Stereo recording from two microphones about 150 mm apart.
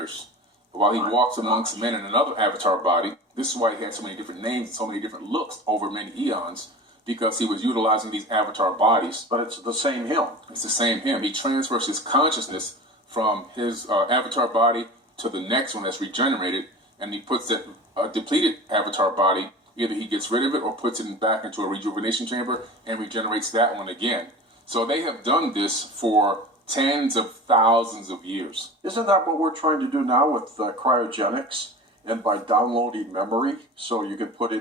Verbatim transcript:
while he walks amongst men in another avatar body. This is why he had so many different names and so many different looks over many eons, because he was utilizing these avatar bodies. But it's the same him. It's the same him. He transfers his consciousness from his uh, avatar body to the next one that's regenerated, and he puts that uh, depleted avatar body, either he gets rid of it or puts it back into a rejuvenation chamber and regenerates that one again. So they have done this for tens of thousands of years. Isn't that what we're trying to do now with uh, cryogenics? And by downloading memory, so you can put it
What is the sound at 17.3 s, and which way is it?
Speech, 35° right (ahead or behind).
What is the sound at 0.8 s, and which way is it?
Speech, 35° right (ahead or behind).